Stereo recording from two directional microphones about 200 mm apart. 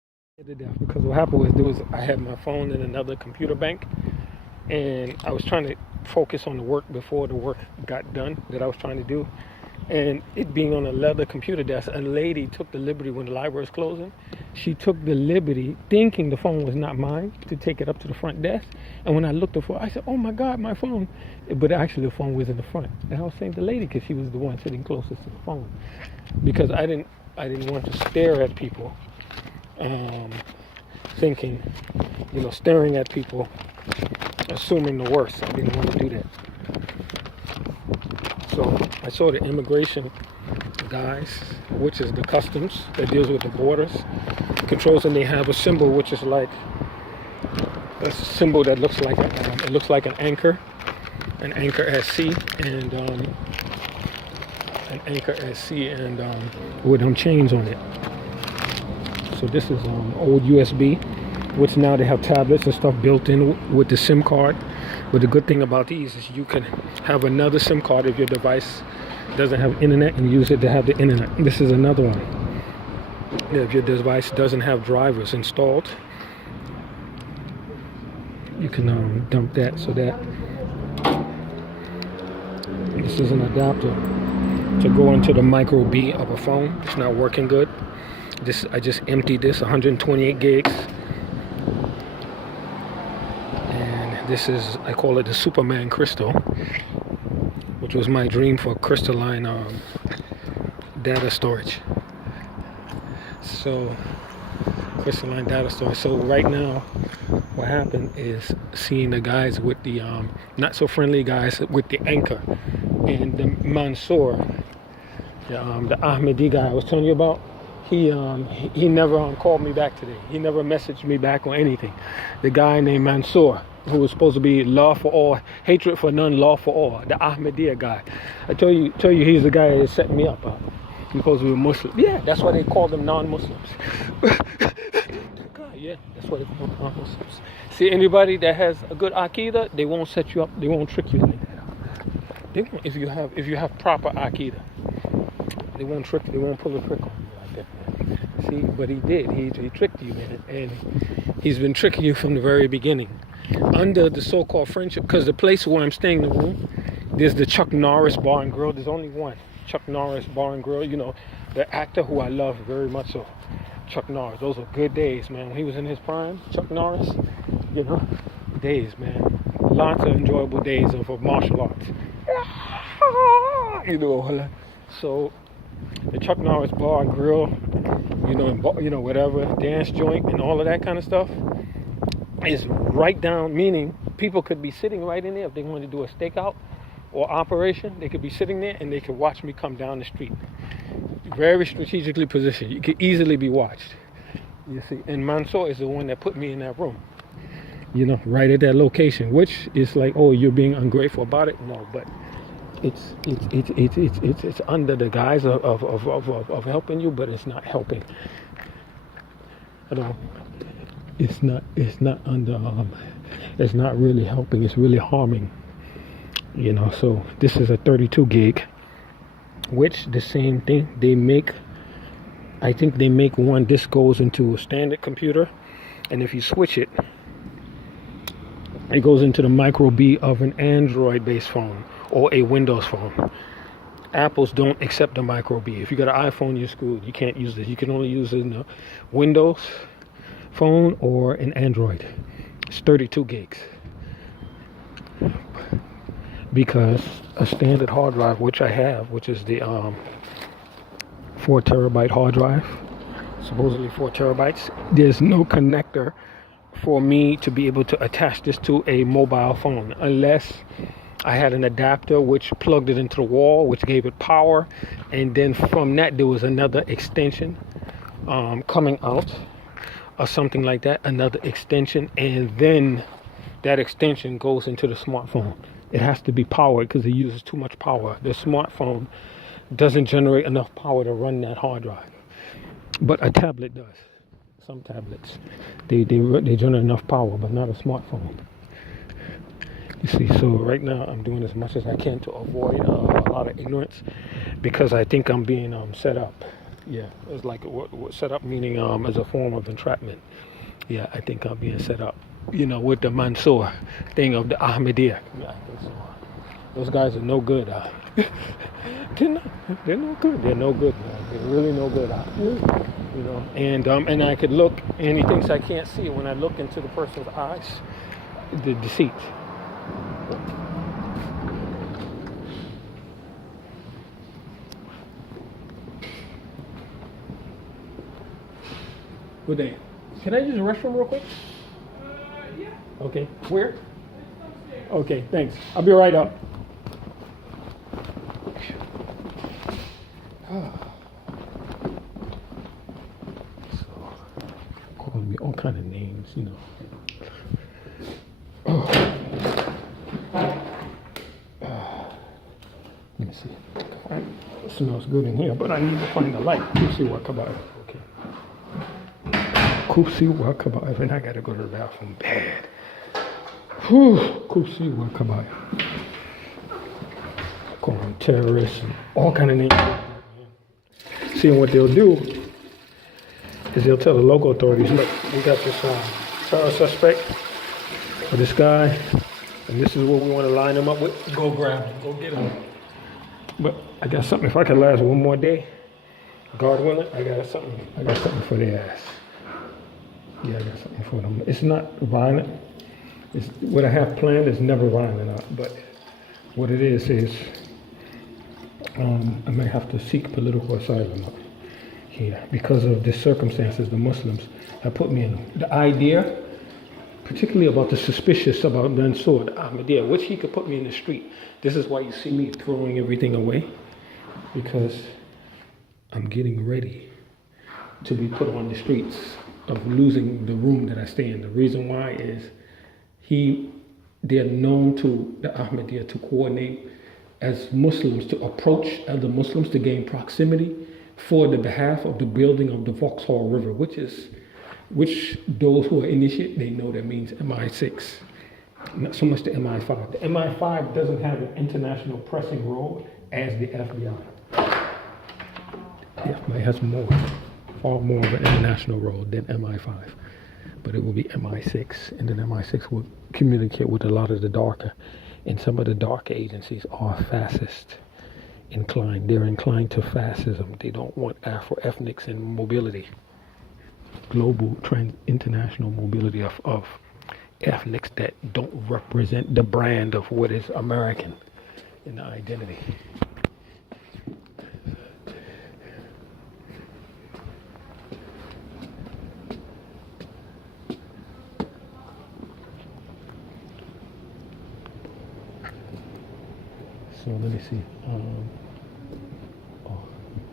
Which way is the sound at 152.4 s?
65° right (ahead or behind).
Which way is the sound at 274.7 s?
40° left (ahead or behind).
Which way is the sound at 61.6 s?
10° right (ahead or behind).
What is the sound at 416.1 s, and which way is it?
Speech, 50° right (ahead or behind).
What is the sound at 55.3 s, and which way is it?
Speech, 60° right (ahead or behind).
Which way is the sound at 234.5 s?
45° left (ahead or behind).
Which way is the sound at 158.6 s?
15° left (ahead or behind).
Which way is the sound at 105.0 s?
55° right (ahead or behind).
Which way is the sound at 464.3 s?
35° left (ahead or behind).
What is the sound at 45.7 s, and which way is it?
Speech, 50° right (ahead or behind).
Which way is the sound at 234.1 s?
20° left (ahead or behind).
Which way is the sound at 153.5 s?
65° right (ahead or behind).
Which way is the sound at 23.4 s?
Centre (ahead or behind).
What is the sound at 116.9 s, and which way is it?
Speech, 30° left (ahead or behind).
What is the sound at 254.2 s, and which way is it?
Speech, 40° left (ahead or behind).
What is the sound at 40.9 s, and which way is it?
Speech, 55° right (ahead or behind).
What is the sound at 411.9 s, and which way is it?
Speech, 30° left (ahead or behind).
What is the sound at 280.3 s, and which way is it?
Speech, 30° left (ahead or behind).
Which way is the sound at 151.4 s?
50° right (ahead or behind).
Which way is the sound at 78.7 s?
55° right (ahead or behind).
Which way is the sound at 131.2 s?
50° left (ahead or behind).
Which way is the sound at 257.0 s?
30° left (ahead or behind).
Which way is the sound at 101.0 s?
65° right (ahead or behind).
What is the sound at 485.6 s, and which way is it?
Duck, 50° left (ahead or behind).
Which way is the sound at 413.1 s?
60° right (ahead or behind).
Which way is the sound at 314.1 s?
30° left (ahead or behind).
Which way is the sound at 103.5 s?
65° right (ahead or behind).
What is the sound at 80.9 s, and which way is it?
Drawer open or close, 10° left (ahead or behind).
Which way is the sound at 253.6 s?
25° left (ahead or behind).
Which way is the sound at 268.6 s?
25° left (ahead or behind).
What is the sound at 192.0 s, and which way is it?
Speech, 50° right (ahead or behind).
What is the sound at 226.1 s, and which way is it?
Speech, 50° left (ahead or behind).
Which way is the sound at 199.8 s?
45° right (ahead or behind).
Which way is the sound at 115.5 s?
35° left (ahead or behind).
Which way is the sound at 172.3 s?
5° left (ahead or behind).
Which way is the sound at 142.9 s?
15° right (ahead or behind).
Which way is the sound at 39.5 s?
35° right (ahead or behind).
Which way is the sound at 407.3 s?
50° left (ahead or behind).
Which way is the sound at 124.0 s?
40° left (ahead or behind).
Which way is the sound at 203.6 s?
45° left (ahead or behind).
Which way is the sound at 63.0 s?
60° right (ahead or behind).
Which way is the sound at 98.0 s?
65° right (ahead or behind).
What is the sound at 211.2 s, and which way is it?
Speech, 45° left (ahead or behind).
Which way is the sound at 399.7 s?
45° left (ahead or behind).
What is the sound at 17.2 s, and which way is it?
Speech, 10° left (ahead or behind).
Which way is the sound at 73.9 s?
55° right (ahead or behind).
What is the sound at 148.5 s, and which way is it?
Speech, 55° right (ahead or behind).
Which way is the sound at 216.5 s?
40° left (ahead or behind).